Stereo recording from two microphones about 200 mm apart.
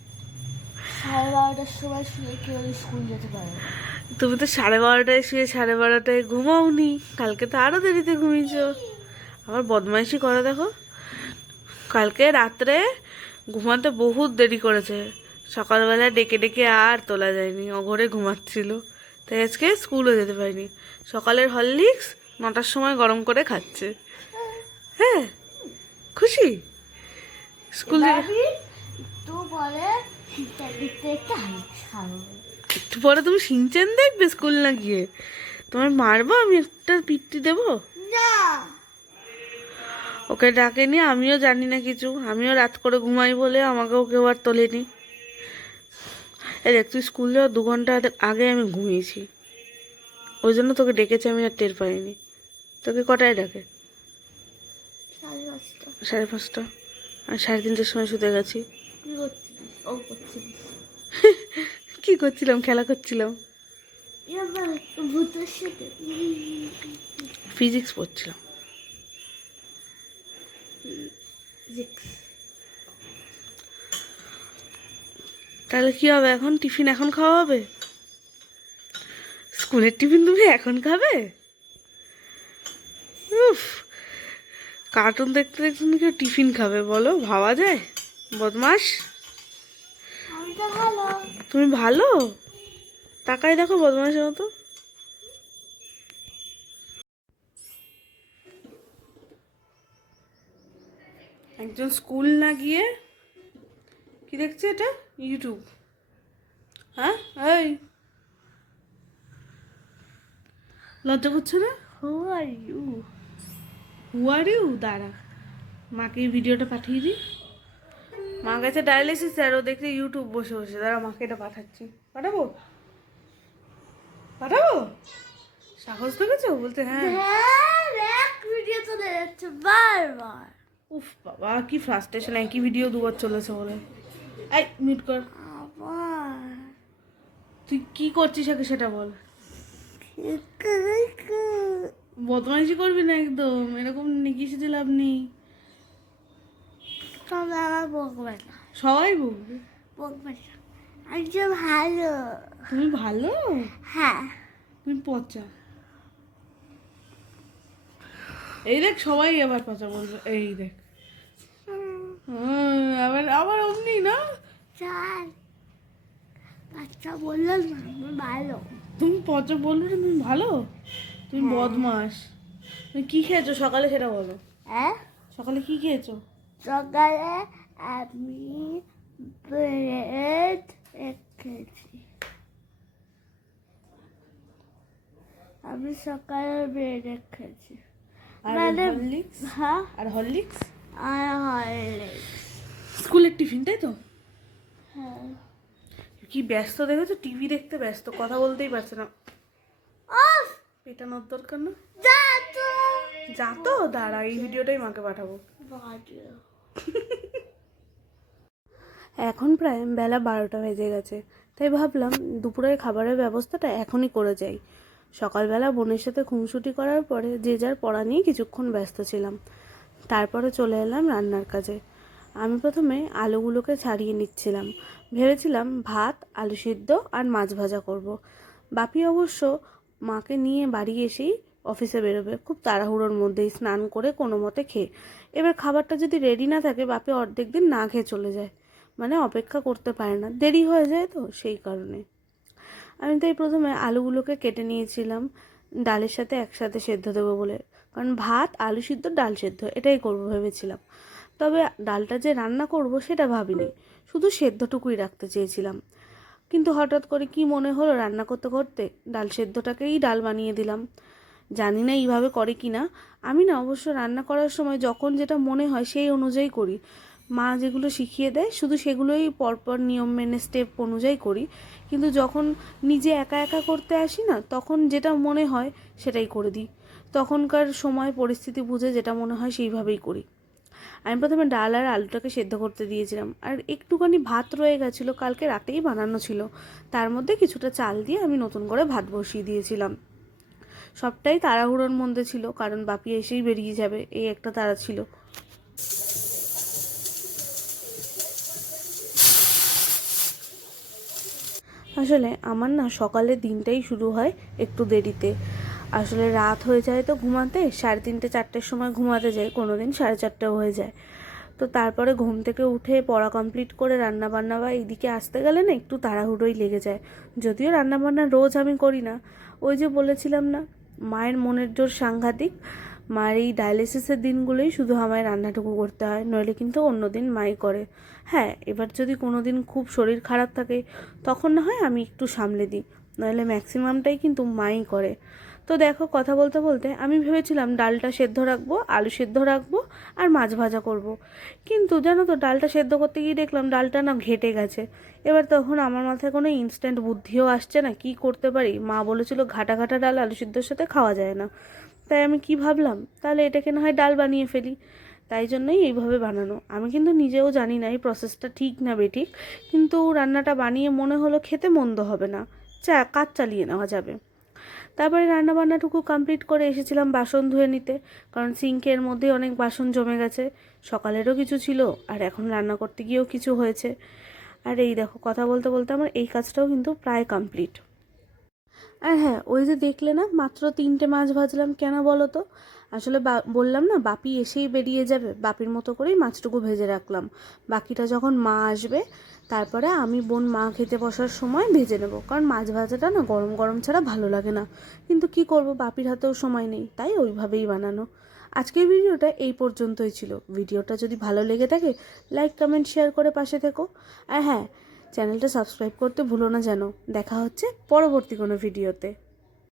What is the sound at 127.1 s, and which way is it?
A child's voice, 20° left (ahead or behind).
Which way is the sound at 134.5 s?
25° right (ahead or behind).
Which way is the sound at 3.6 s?
10° left (ahead or behind).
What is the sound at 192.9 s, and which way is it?
A woman's voice, 15° right (ahead or behind).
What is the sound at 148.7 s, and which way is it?
A woman's voice, 25° right (ahead or behind).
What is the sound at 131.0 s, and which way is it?
A woman's voice, 35° right (ahead or behind).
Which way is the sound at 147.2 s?
15° left (ahead or behind).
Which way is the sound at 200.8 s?
15° right (ahead or behind).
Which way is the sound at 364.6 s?
5° right (ahead or behind).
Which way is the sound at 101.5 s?
15° right (ahead or behind).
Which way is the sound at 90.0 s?
20° left (ahead or behind).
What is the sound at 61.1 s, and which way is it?
Speech, 20° left (ahead or behind).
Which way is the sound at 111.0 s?
35° right (ahead or behind).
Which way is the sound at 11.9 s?
Centre (ahead or behind).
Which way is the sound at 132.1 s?
10° right (ahead or behind).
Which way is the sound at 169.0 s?
30° right (ahead or behind).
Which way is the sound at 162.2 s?
25° right (ahead or behind).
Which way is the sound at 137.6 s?
25° right (ahead or behind).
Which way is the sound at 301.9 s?
15° right (ahead or behind).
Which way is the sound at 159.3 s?
30° right (ahead or behind).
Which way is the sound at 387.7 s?
20° right (ahead or behind).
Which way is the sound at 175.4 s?
40° right (ahead or behind).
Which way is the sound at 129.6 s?
Centre (ahead or behind).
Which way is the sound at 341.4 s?
5° right (ahead or behind).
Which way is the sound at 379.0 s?
15° right (ahead or behind).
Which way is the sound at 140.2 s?
10° left (ahead or behind).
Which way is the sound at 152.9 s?
30° right (ahead or behind).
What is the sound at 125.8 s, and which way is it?
A woman's voice, 20° right (ahead or behind).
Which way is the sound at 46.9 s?
20° left (ahead or behind).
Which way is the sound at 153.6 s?
10° left (ahead or behind).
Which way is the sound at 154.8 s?
25° right (ahead or behind).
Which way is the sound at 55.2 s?
15° left (ahead or behind).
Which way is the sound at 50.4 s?
10° left (ahead or behind).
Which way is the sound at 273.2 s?
5° right (ahead or behind).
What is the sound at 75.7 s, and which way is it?
Speech, 20° left (ahead or behind).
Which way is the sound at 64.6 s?
30° left (ahead or behind).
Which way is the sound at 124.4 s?
10° right (ahead or behind).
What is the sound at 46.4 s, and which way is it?
Jingle bell, 15° left (ahead or behind).